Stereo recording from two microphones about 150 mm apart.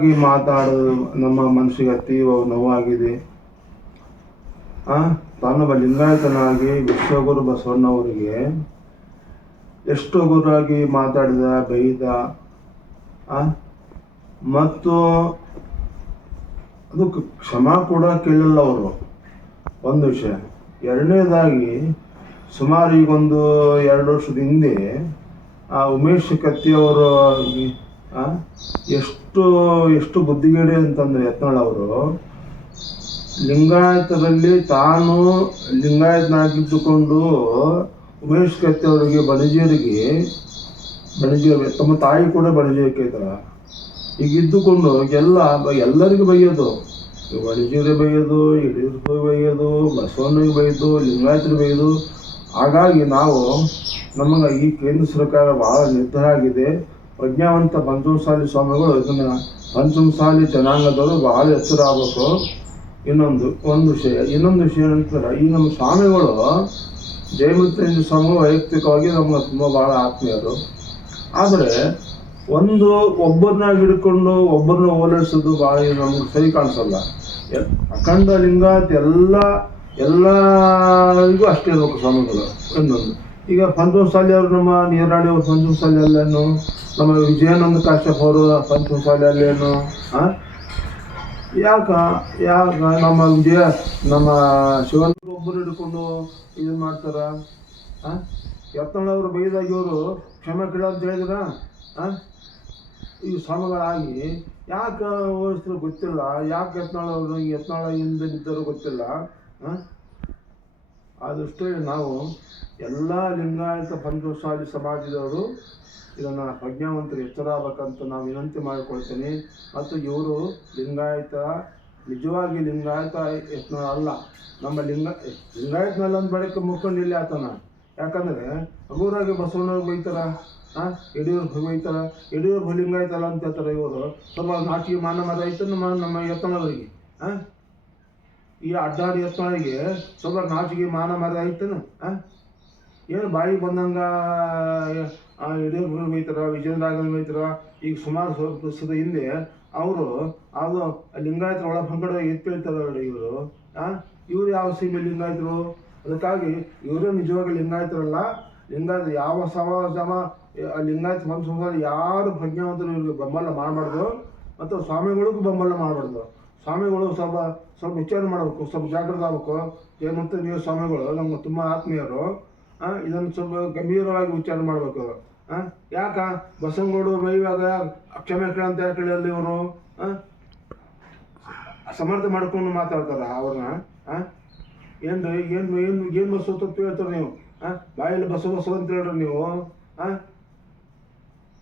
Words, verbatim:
ಮಾತಾಡೋದು ನಮ್ಮ ಮನಸ್ಸಿಗೆ ಅತಿ ನೋವಾಗಿದೆ. ಆ ತಾನೊಬ್ಬ ಲಿಂಗಾಯತನಾಗಿ ವಿಶ್ವಗುರು ಬಸವಣ್ಣವರಿಗೆ ಎಷ್ಟು ಗುರುವಾಗಿ ಮಾತಾಡಿದ, ಬೈದ. ಆ ಮತ್ತು ಅದು ಕ್ಷಮಾ ಕೂಡ ಕೇಳಿಲ್ಲ ಅವರು, ಒಂದು ವಿಷಯ. ಎರಡನೇದಾಗಿ ಸುಮಾರು ಈಗೊಂದು ಎರಡು ವರ್ಷದ ಹಿಂದೆ ಆ ಉಮೇಶ್ ಕತ್ತಿಯವರು ಎಷ್ಟು ಎಷ್ಟು ಬುದ್ಧಿಗೇಡಿ ಅಂತಂದರೆ ಯತ್ನಾಳ್ ಅವರು ಲಿಂಗಾಯತರಲ್ಲಿ ತಾನು ಲಿಂಗಾಯತನಾಗಿದ್ದುಕೊಂಡು ಉಮೇಶ್ ಕತ್ತಿ ಅವರಿಗೆ ಬಣಜಿಯರಿಗೆ ಬಣಜಿಯರು ತಮ್ಮ ತಾಯಿ ಕೂಡ ಬಣಜಿಯಕ್ಕೆ ಇದ್ದಾರ. ಈಗ ಇದ್ದುಕೊಂಡು ಎಲ್ಲ ಎಲ್ಲರಿಗೂ ಬೈಯೋದು, ಬಣಜಿಯರಿಗೆ ಬೈಯೋದು, ಯಡಿಯೂರಪ್ಪ ಬೈಯೋದು, ಬಸವಣ್ಣಗೆ ಬೈಯೋದು, ಲಿಂಗಾಯತರಿಗೆ ಬೈಯೋದು. ಹಾಗಾಗಿ ನಾವು ನಮಗೆ ಈ ಕೇಂದ್ರ ಸರ್ಕಾರ ಭಾಳ ನಿರ್ಧಾರ ಆಗಿದೆ. ಪ್ರಜ್ಞಾವಂತ ಪಂಚಮಸಾಲಿ ಸ್ವಾಮಿಗಳು ಇದನ್ನು ಪಂಚಮಸಾಲಿ ಜನಾಂಗದವರು ಭಾಳ ಎಚ್ಚರ ಆಗಬೇಕು. ಇನ್ನೊಂದು ಒಂದು ವಿಷಯ ಇನ್ನೊಂದು ವಿಷಯ ಏನಂತಾರೆ, ಈ ನಮ್ಮ ಸ್ವಾಮಿಗಳು ಜಯಮೃತ್ಯುಂಜಯ ಸ್ವಾಮಿ ವೈಯಕ್ತಿಕವಾಗಿ ನಮಗೆ ತುಂಬ ಭಾಳ ಆತ್ಮೀಯರು. ಆದರೆ ಒಂದು ಒಬ್ಬರನ್ನ ಹಿಡ್ಕೊಂಡು ಒಬ್ಬರನ್ನ ಓಲೈಸೋದು ಭಾಳ ನಮ್ಗೆ ಸರಿ ಕಾಣಿಸಲ್ಲ. ಅಖಂಡ ಲಿಂಗಾಯತ್ ಎಲ್ಲ ಎಲ್ಲರಿಗೂ ಅಷ್ಟೇ ಇರಬೇಕು ಸ್ವಾಮಿಗಳು. ಇನ್ನೊಂದು ಈಗ ಪಂಚಮಸಾಲಿ ಅವರು ನಮ್ಮ ನೀರಾಡಿ ಅವರು ಪಂಚಮಸಾಲಿ ಅಲ್ಲೇನು, ನಮ್ಮ ವಿಜಯಾನಂದ ಕಾಶ್ಯಪ್ ಅವರು ಪಂಚಮಸಾಲಿ ಅಲ್ಲೇನು. ಯಾಕ ಯಾಕ ನಮ್ಮ ವಿಜಯ ನಮ್ಮ ಶಿವನ್ ಒಬ್ಬರು ಹಿಡ್ಕೊಂಡು ಇದನ್ನು ಮಾಡ್ತಾರ. ಹಾಂ ಯತ್ನಾಳವರು ಬೈದಾಗಿ ಅವರು ಕ್ಷಮೆ ಕೇಳೋದು ಹೇಳಿದ್ರ. ಹಾಂ ಈ ಸ್ವಾಮಿಗಳಾಗಿ ಯಾಕೆ ಓದಿಸ್ತಾರೋ ಗೊತ್ತಿಲ್ಲ, ಯಾಕೆ ಯತ್ನಾಳವರು ಯತ್ನಾಳ ಹಿಂದೆ ನಿಂತಾರೋ ಗೊತ್ತಿಲ್ಲ. ಹಾಂ ಆದಷ್ಟೇ ನಾವು ಎಲ್ಲ ಲಿಂಗಾಯತ ಪಂಚಮಸಾಲಿ ಸಮಾಜದವರು ಇದನ್ನು ಪ್ರಜ್ಞಾವಂತರು ಎಚ್ಚರ ಆಗಬೇಕಂತ ನಾವು ವಿನಂತಿ ಮಾಡಿಕೊಳ್ತೀನಿ. ಮತ್ತು ಇವರು ಲಿಂಗಾಯತ ನಿಜವಾಗಿ ಲಿಂಗಾಯತ ಯತ್ನಾಳ ಅಲ್ಲ, ನಮ್ಮ ಲಿಂಗ ಲಿಂಗಾಯತನಲ್ಲ ಒಂದು ಬೆಳಗ್ಗೆ ಮುಖಂಡಿಲ್ಲ ಆತನ. ಯಾಕಂದರೆ ಹಗುರಾಗಿ ಬಸವಣ್ಣವ್ರಿಗೆ ಬೈತಾರ, ಹಾಂ ಯಡಿಯೂರಪ್ಪ ಬೈತಾರ, ಯಡಿಯೂರಪ್ಪ ಲಿಂಗಾಯತ ಅಲ್ಲ ಅಂತ ಹೇಳ್ತಾರೆ. ಇವರು ಸ್ವಲ್ಪ ನಾಚಿಕೆ ಮಾನ ಮರ ಐತೆ ನಮ್ಮ ನಮ್ಮ ಯತ್ನಾಳವರಿಗೆ. ಹಾಂ ಈ ಅಡ್ಡಾಡಿ ಯತ್ನಾಳಿಗೆ ಸ್ವಲ್ಪ ನಾಚಿಕೆ ಮಾನ ಮರ ಐತನ. ಹಾಂ ಏನು ಬಾಯಿ ಬಂದಂಗೆ ಯಡಿಯೂರಪ್ಪ ಬೈತಾರ, ವಿಜಯರಾಘವನ್ ಬೈತಾರ. ಈಗ ಸುಮಾರು ಸ್ವಲ್ಪ ವರ್ಷದ ಹಿಂದೆ ಅವರು ಅದು ಲಿಂಗಾಯತರ ಒಳ ಪಂಗಡ ಎತ್ತೇಳ್ತಾರಲ್ಲ ಇವರು. ಹಾಂ ಇವರು ಯಾವ ಸೀಮೆ ಲಿಂಗಾಯತರು? ಅದಕ್ಕಾಗಿ ಇವರೇ ನಿಜವಾಗಿ ಲಿಂಗಾಯತರಲ್ಲ. ಲಿಂಗಾಯತ ಯಾವ ಸಮಾಜ ಲಿಂಗಾಯತ ಪಂಚಮಸಾಲಿ ಯಾರು ಪ್ರಜ್ಞಾವಂತರು ಇವ್ರಿಗೆ ಬೆಂಬಲ ಮಾಡಬಾರ್ದು, ಮತ್ತು ಸ್ವಾಮಿಗಳಿಗೂ ಬೆಂಬಲ ಮಾಡಬಾರ್ದು. ಸ್ವಾಮಿಗಳು ಸ್ವಲ್ಪ ಸ್ವಲ್ಪ ವಿಚಾರ ಮಾಡಬೇಕು, ಸ್ವಲ್ಪ ಜಾಗೃತ ಆಗಬೇಕು. ಮತ್ತು ನೀವು ಸ್ವಾಮಿಗಳು ನಮ್ಗೆ ತುಂಬ ಆತ್ಮೀಯರು. ಹಾಂ ಇದನ್ನು ಸ್ವಲ್ಪ ಗಂಭೀರವಾಗಿ ವಿಚಾರ ಮಾಡಬೇಕು. ಹಾಂ ಯಾಕ ಬಸವನಗೌಡರು ಬೈವಾಗ ಕ್ಷಮೆ ಕೇಳಂತ ಯಾಕೆ ಕೇಳಲ್ಲ ಇವರು? ಹಾಂ ಸಮರ್ಥ ಮಾಡ್ಕೊಂಡು ಮಾತಾಡ್ತಾರ ಅವ್ರನ್ನ. ಹಾಂ ಏನು ಏನು ಏನು ಏನು ಬಸವ ತತ್ವ ಹೇಳ್ತಾರೆ ನೀವು? ಹಾಂ ಬಾಯಲ್ಲಿ ಬಸವ ಬಸವ ಅಂತ ಹೇಳ್ರಿ ನೀವು. ಹಾಂ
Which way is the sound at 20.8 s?
20° left (ahead or behind).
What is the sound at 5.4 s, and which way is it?
A man's voice, 20° left (ahead or behind).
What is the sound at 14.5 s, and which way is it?
A man's voice, 15° left (ahead or behind).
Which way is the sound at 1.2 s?
20° left (ahead or behind).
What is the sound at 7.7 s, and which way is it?
Speech, 20° left (ahead or behind).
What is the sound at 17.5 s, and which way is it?
Speech, 20° left (ahead or behind).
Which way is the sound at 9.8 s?
25° left (ahead or behind).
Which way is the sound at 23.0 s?
20° left (ahead or behind).